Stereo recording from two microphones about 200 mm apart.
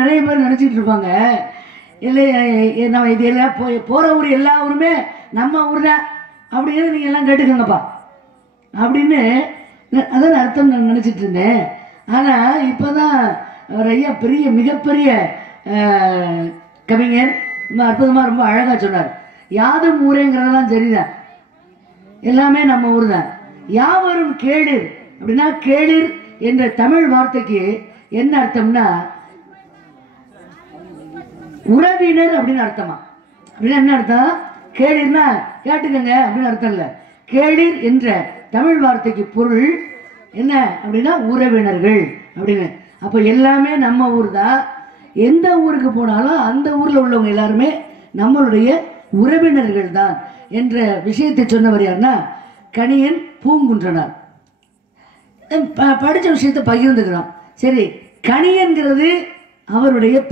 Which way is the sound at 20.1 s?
55° right (ahead or behind).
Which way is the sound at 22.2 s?
60° right (ahead or behind).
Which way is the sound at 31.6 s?
55° right (ahead or behind).